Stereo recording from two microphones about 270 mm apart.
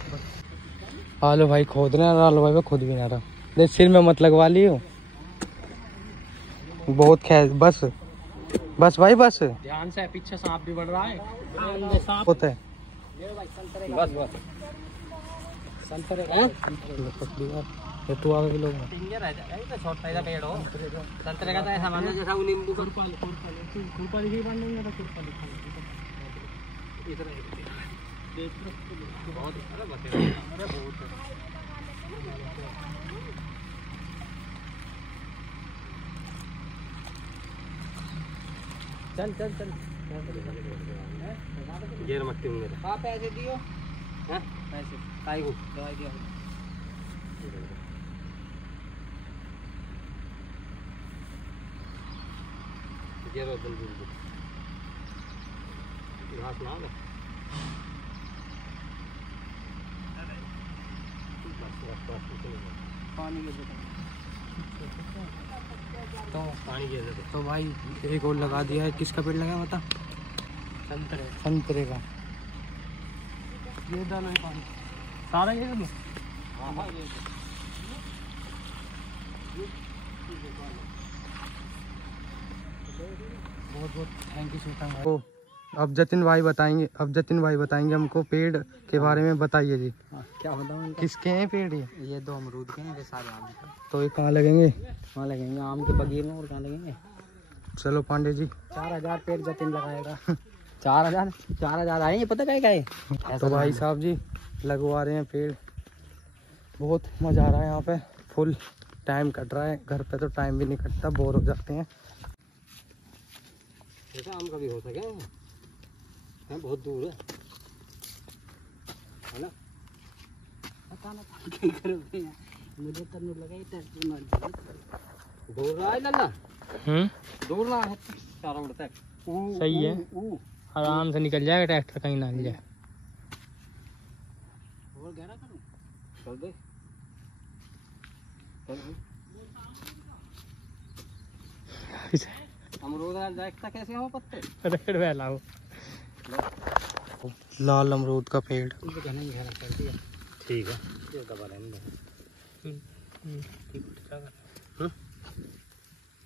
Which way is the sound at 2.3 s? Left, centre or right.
Centre.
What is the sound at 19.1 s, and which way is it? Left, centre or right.
Speech, centre.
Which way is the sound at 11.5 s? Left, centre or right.
Centre.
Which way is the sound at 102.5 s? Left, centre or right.
Left.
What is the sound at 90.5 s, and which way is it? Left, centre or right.
Speech, left.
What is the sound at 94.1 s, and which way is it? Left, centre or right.
Speech, left.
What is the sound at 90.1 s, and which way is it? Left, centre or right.
Speech, left.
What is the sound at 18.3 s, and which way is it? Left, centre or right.
Speech, centre.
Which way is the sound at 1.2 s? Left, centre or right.
Centre.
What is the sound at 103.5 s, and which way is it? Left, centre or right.
Speech, centre.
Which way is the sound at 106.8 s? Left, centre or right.
Centre.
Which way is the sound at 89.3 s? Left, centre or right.
Centre.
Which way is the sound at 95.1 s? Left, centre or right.
Centre.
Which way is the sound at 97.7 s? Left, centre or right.
Centre.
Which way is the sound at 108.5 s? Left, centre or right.
Centre.